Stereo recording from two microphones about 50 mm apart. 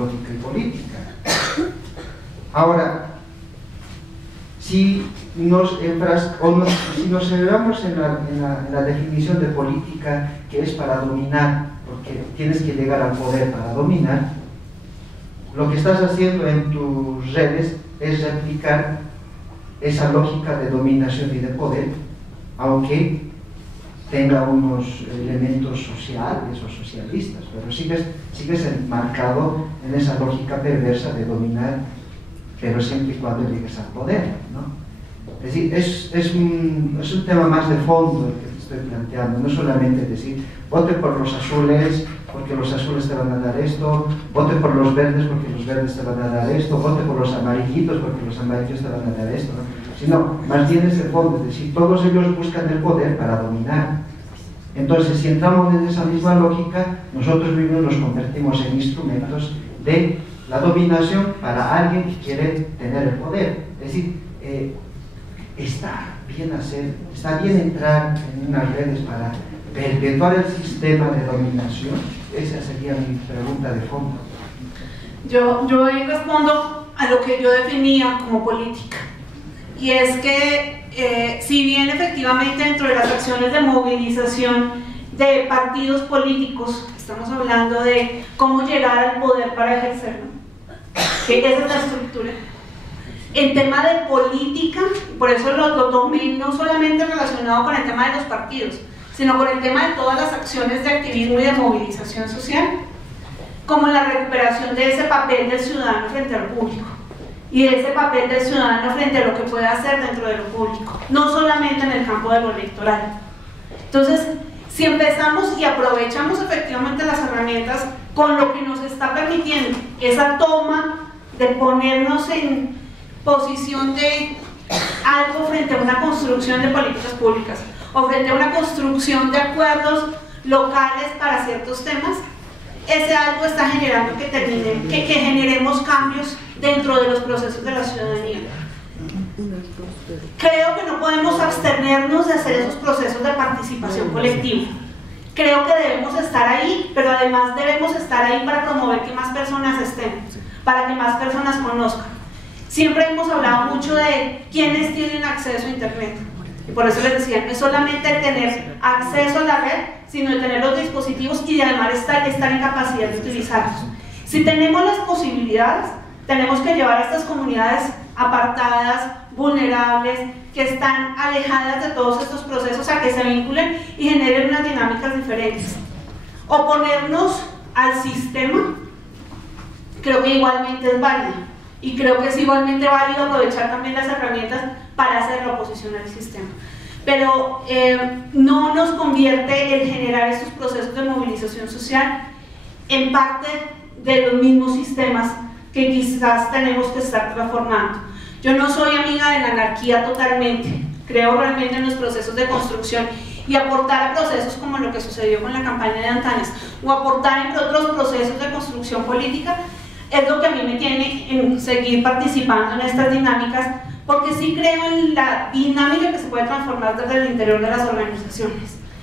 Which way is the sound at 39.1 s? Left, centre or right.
Centre.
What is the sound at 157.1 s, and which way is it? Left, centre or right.
A woman's voice, centre.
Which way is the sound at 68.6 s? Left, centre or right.
Centre.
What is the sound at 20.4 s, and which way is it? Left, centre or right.
Speech, centre.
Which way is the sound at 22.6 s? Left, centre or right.
Centre.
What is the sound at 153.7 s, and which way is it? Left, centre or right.
A woman's voice, centre.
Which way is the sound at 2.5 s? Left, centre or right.
Centre.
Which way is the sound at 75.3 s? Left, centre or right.
Centre.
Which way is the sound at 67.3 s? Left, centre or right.
Centre.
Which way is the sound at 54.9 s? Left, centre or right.
Centre.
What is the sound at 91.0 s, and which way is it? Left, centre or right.
Speech, centre.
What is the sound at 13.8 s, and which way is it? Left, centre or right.
Speech, centre.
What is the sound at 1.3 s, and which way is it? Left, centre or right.
Cough, centre.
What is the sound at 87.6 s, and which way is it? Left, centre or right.
A woman's voice, centre.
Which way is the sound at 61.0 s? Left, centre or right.
Centre.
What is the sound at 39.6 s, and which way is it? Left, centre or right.
Speech, centre.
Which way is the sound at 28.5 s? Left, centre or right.
Centre.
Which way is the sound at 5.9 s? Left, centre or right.
Centre.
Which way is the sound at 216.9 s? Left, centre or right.
Centre.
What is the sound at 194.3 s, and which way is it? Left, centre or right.
A woman's voice, centre.